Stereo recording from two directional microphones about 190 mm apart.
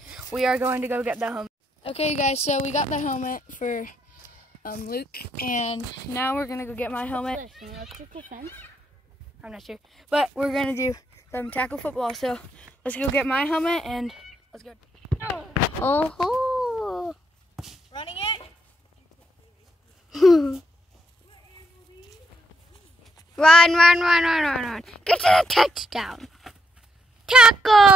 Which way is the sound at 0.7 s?
10° right (ahead or behind).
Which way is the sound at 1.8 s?
30° left (ahead or behind).